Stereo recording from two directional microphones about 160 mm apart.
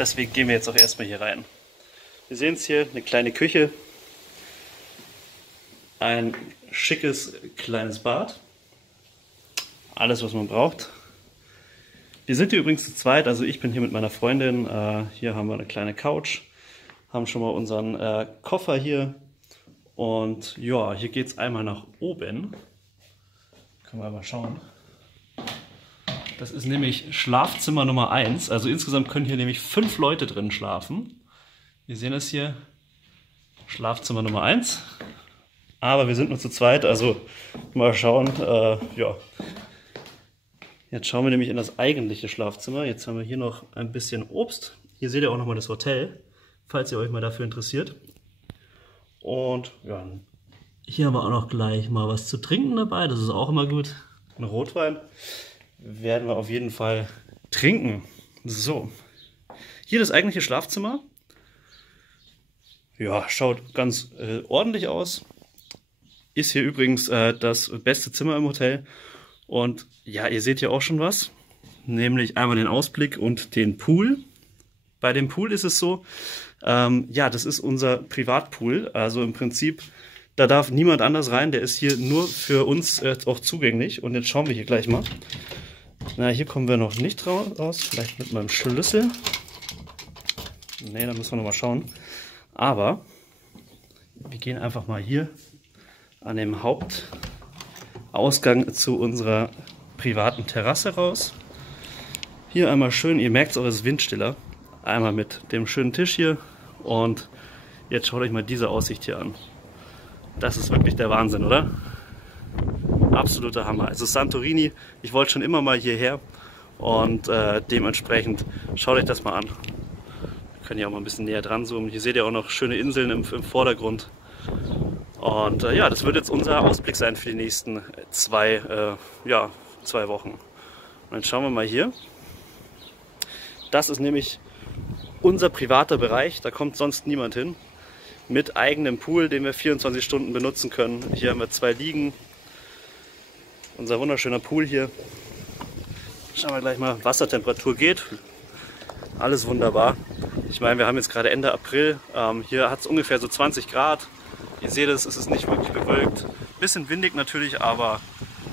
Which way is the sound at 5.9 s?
5° left (ahead or behind).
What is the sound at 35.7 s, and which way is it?
Speech, centre (ahead or behind).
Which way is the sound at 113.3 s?
10° left (ahead or behind).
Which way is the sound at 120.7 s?
Centre (ahead or behind).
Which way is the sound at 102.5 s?
10° left (ahead or behind).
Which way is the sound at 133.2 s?
10° left (ahead or behind).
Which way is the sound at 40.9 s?
Centre (ahead or behind).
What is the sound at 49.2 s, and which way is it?
Speech, centre (ahead or behind).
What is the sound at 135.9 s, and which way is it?
Speech, 10° left (ahead or behind).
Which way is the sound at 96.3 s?
5° left (ahead or behind).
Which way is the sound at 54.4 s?
5° left (ahead or behind).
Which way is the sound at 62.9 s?
Centre (ahead or behind).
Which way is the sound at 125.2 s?
Centre (ahead or behind).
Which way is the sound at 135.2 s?
10° left (ahead or behind).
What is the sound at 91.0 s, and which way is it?
Speech, 15° left (ahead or behind).